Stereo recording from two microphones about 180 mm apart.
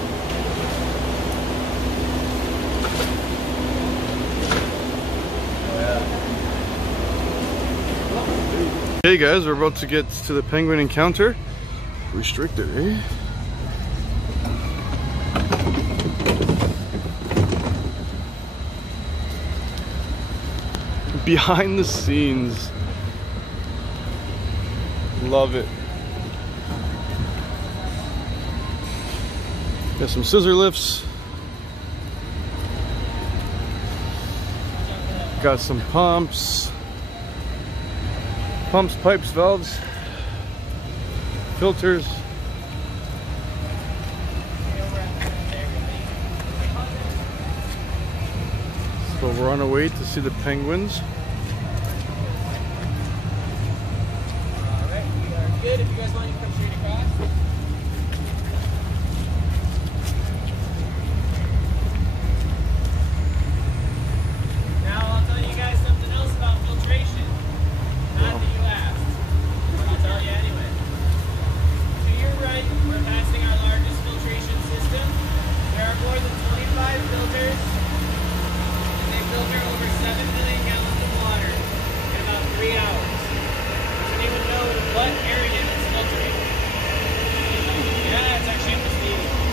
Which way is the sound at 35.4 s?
15° right (ahead or behind).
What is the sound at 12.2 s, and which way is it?
Speech, 35° right (ahead or behind).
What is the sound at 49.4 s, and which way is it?
Speech, 25° right (ahead or behind).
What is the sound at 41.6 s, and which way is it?
Speech, 5° right (ahead or behind).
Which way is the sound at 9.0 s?
5° right (ahead or behind).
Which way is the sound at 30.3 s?
20° right (ahead or behind).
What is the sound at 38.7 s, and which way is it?
Speech, 15° right (ahead or behind).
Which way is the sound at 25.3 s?
Centre (ahead or behind).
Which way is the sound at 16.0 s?
30° right (ahead or behind).